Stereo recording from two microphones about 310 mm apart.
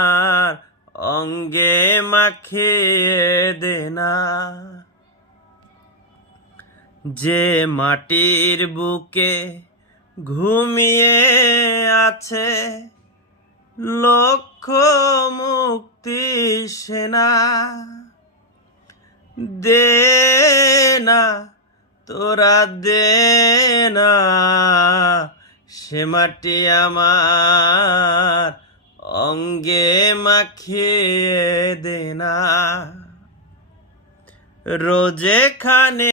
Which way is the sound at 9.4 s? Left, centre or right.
Centre.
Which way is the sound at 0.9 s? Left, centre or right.
Centre.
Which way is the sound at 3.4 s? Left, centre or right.
Left.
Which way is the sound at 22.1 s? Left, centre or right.
Centre.